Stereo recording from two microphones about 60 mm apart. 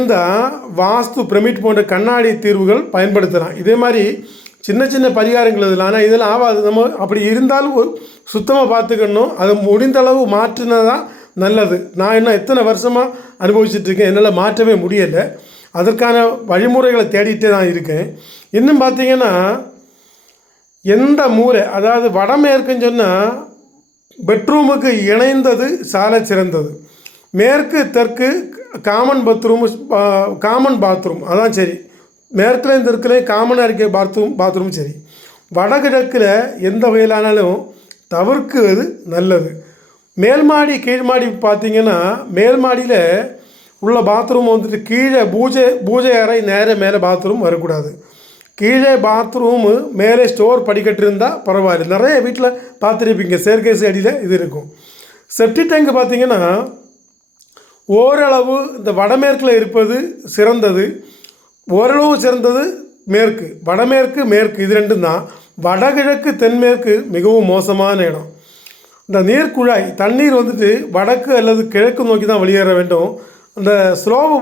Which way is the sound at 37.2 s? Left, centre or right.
Left.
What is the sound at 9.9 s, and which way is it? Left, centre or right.
A man's voice, left.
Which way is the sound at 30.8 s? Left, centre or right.
Left.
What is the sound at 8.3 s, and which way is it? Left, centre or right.
A man's voice, left.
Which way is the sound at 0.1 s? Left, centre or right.
Left.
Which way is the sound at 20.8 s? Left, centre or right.
Left.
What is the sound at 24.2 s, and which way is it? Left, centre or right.
Speech, left.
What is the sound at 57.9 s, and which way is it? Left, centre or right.
A man's voice, left.